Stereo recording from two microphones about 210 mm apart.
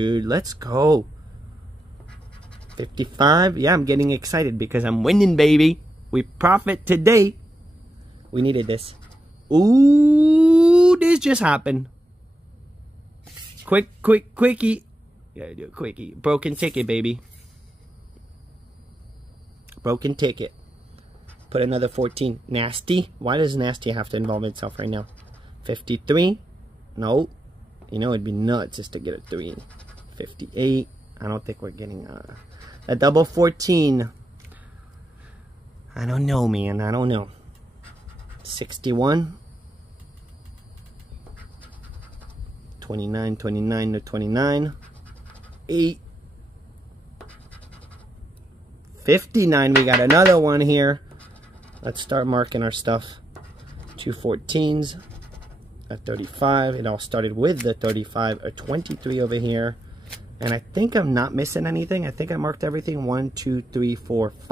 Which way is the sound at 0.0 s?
20° right (ahead or behind).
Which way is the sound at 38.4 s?
20° right (ahead or behind).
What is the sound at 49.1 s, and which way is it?
Speech, 15° right (ahead or behind).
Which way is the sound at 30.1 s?
20° right (ahead or behind).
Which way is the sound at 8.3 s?
25° right (ahead or behind).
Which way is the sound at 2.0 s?
5° left (ahead or behind).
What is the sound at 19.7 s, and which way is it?
Speech, 15° right (ahead or behind).